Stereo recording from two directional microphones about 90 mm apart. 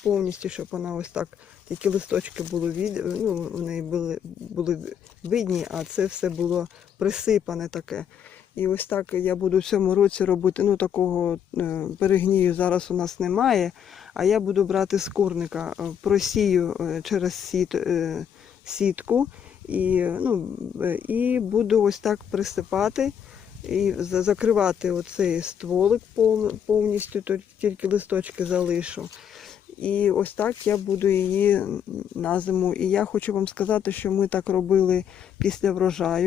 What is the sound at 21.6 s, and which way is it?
Speech, 5° right (ahead or behind).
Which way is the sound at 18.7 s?
10° right (ahead or behind).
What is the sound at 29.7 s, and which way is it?
Speech, 15° left (ahead or behind).